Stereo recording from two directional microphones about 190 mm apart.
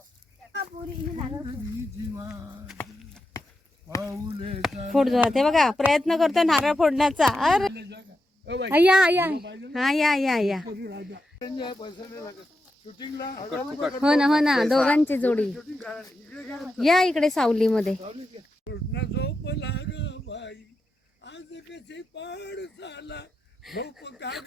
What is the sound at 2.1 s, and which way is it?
Speech, 15° right (ahead or behind).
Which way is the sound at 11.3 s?
25° left (ahead or behind).